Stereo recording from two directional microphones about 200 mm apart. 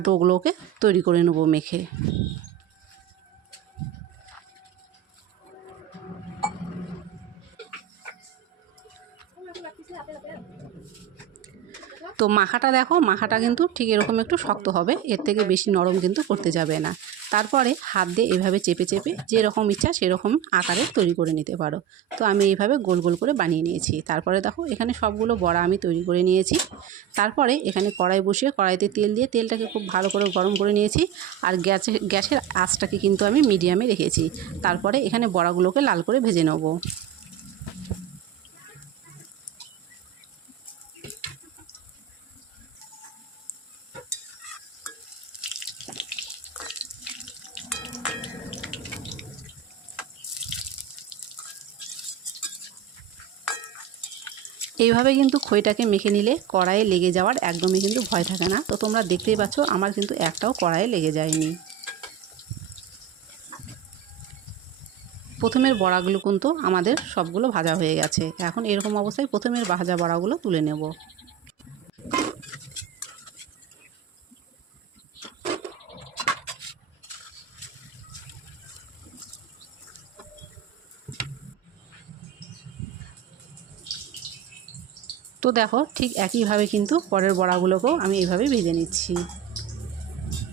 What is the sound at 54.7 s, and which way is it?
Speech, 50° right (ahead or behind).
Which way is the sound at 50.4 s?
Centre (ahead or behind).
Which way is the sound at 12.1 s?
45° right (ahead or behind).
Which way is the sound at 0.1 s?
40° right (ahead or behind).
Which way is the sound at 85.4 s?
45° right (ahead or behind).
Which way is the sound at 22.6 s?
40° right (ahead or behind).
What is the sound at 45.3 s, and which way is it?
Water tap, 5° right (ahead or behind).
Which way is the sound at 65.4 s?
45° right (ahead or behind).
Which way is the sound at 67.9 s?
40° right (ahead or behind).